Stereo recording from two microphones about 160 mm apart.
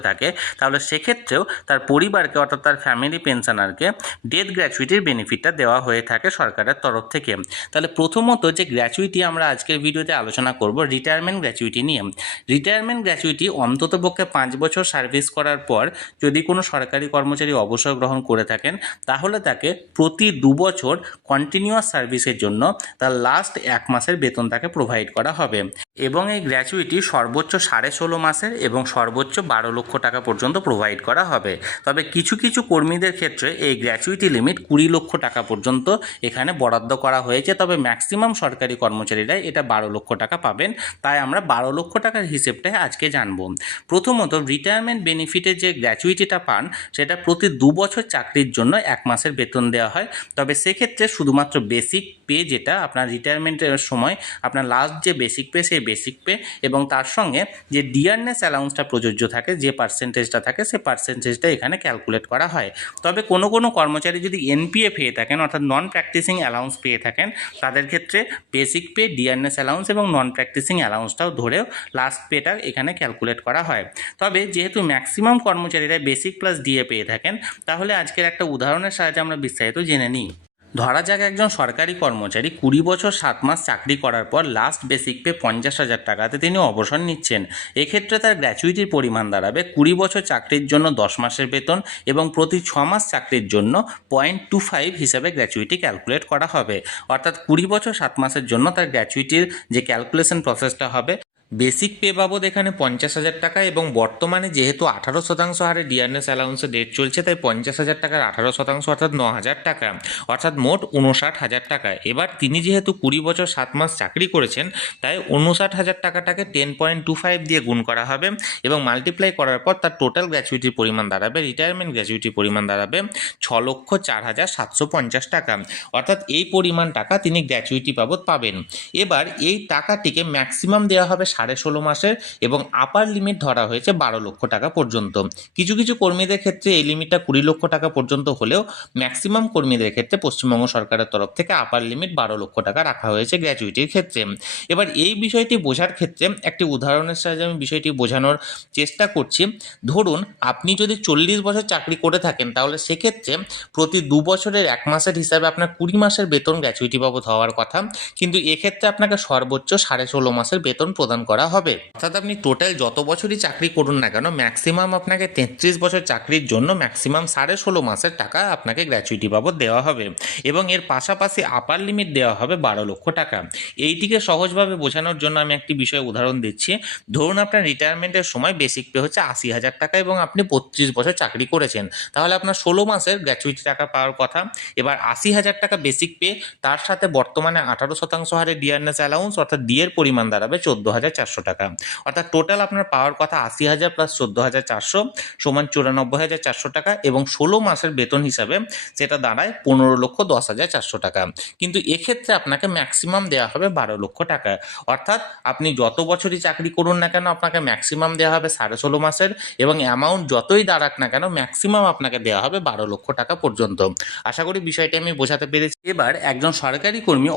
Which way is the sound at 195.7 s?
35° left (ahead or behind).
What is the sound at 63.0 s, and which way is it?
A man's voice, 20° left (ahead or behind).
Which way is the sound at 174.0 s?
40° left (ahead or behind).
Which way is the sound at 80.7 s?
20° left (ahead or behind).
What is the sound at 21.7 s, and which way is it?
Speech, 20° left (ahead or behind).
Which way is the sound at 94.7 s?
40° left (ahead or behind).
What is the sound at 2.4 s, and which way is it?
Speech, 15° left (ahead or behind).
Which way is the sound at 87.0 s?
35° left (ahead or behind).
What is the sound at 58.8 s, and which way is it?
Speech, 20° left (ahead or behind).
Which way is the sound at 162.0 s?
55° left (ahead or behind).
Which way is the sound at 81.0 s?
30° left (ahead or behind).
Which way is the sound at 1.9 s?
30° left (ahead or behind).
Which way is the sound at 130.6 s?
35° left (ahead or behind).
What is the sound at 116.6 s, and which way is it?
Speech, 20° left (ahead or behind).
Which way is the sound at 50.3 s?
20° left (ahead or behind).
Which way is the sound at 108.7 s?
35° left (ahead or behind).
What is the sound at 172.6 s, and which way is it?
Speech, 30° left (ahead or behind).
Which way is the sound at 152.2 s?
30° left (ahead or behind).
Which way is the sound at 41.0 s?
15° left (ahead or behind).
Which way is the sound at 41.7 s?
35° left (ahead or behind).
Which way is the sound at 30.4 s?
15° left (ahead or behind).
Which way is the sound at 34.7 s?
35° left (ahead or behind).